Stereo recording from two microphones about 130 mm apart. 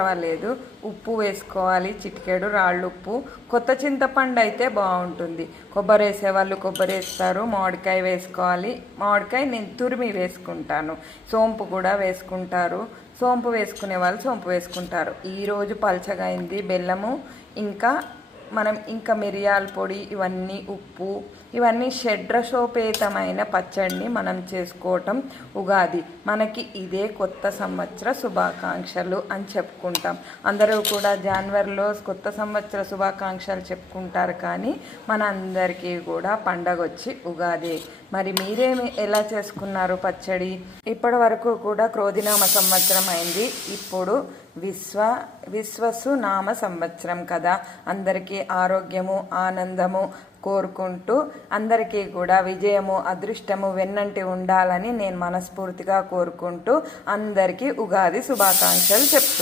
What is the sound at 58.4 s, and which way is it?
Speech, 10° left (ahead or behind).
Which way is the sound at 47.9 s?
35° left (ahead or behind).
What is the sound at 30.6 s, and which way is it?
Dishes, 10° left (ahead or behind).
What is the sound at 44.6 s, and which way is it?
A woman's voice, 35° left (ahead or behind).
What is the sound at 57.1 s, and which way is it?
A woman's voice, 30° left (ahead or behind).